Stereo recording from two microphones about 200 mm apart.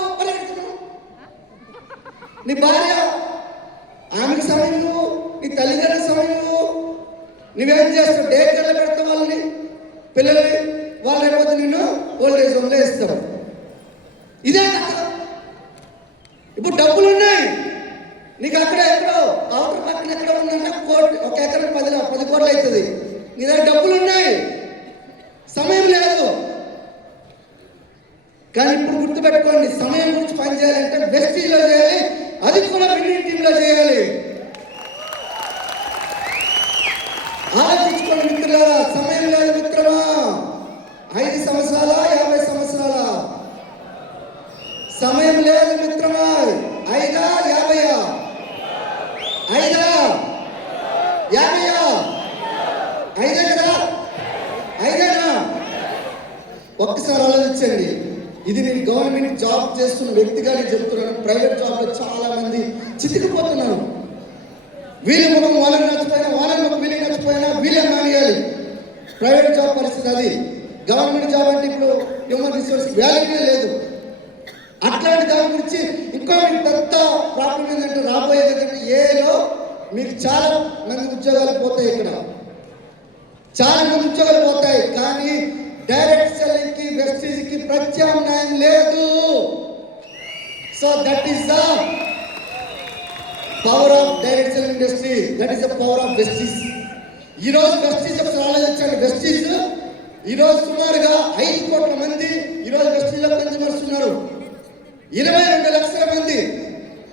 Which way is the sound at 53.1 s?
50° right (ahead or behind).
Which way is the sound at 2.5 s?
50° right (ahead or behind).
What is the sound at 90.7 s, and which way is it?
A man's voice, 50° right (ahead or behind).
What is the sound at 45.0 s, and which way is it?
A woman's voice, 50° right (ahead or behind).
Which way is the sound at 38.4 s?
50° right (ahead or behind).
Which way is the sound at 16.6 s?
50° right (ahead or behind).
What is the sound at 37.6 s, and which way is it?
Applause, 50° right (ahead or behind).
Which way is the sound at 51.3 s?
50° right (ahead or behind).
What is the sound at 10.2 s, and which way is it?
Speech, 50° right (ahead or behind).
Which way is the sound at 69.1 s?
50° right (ahead or behind).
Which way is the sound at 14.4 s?
50° right (ahead or behind).